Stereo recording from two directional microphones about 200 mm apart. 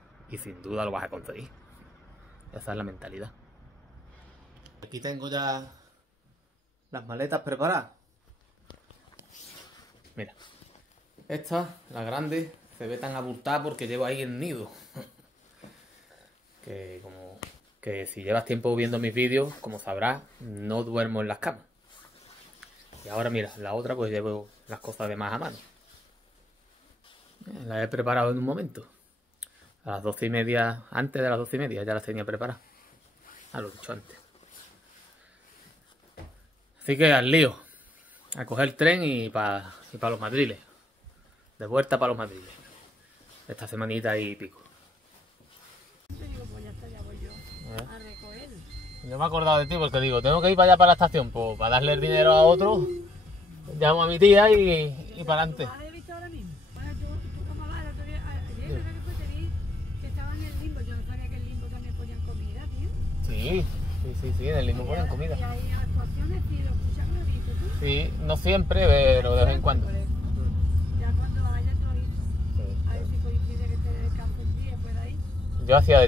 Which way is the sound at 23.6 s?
5° right (ahead or behind).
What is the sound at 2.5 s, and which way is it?
Speech, 5° right (ahead or behind).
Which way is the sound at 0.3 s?
5° right (ahead or behind).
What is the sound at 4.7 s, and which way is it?
Speech, 20° right (ahead or behind).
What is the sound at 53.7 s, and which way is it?
A man's voice, 10° right (ahead or behind).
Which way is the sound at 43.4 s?
5° right (ahead or behind).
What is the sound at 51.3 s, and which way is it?
A man's voice, 15° right (ahead or behind).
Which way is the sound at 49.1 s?
20° right (ahead or behind).